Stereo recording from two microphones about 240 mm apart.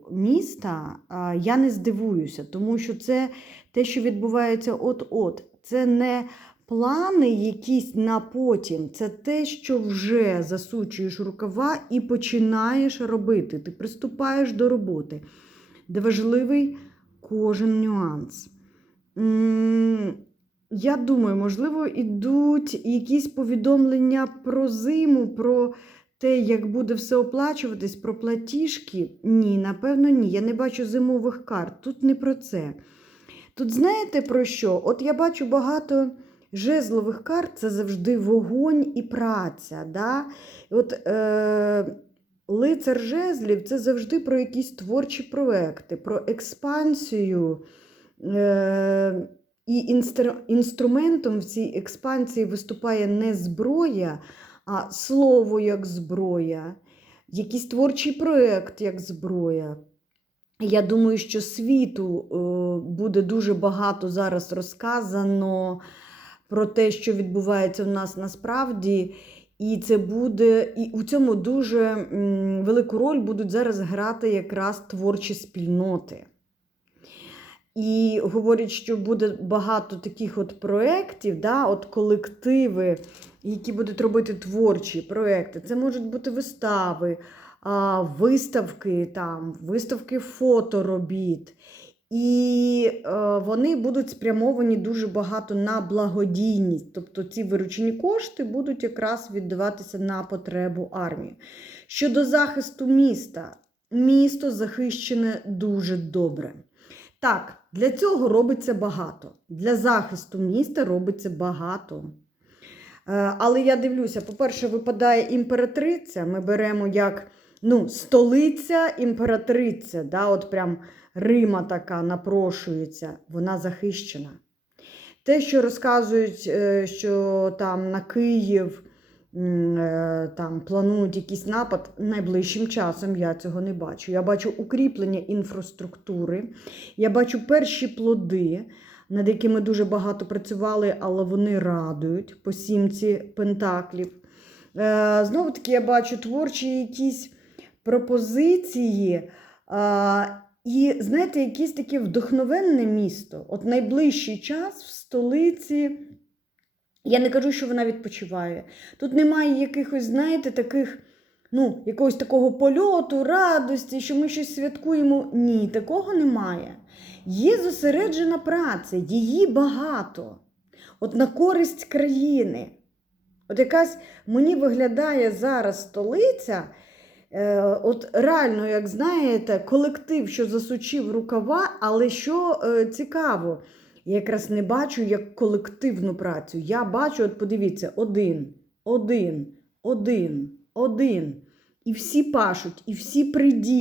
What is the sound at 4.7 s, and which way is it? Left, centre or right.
A woman's voice, centre.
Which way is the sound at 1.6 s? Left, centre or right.
Centre.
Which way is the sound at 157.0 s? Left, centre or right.
Centre.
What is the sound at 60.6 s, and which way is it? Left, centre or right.
Speech, left.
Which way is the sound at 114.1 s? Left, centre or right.
Centre.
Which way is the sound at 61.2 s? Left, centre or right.
Left.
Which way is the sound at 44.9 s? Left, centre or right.
Centre.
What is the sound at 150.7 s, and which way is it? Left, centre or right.
Speech, centre.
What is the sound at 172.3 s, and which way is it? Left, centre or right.
Speech, centre.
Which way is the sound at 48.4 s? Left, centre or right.
Centre.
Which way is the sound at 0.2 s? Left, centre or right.
Centre.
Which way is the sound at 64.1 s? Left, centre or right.
Centre.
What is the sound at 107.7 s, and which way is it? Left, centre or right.
Speech, centre.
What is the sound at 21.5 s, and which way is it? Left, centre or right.
Speech, centre.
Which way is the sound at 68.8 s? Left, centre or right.
Centre.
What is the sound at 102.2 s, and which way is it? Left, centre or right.
Speech, centre.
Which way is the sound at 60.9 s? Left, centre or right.
Centre.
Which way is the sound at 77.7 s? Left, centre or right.
Centre.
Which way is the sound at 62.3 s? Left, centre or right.
Centre.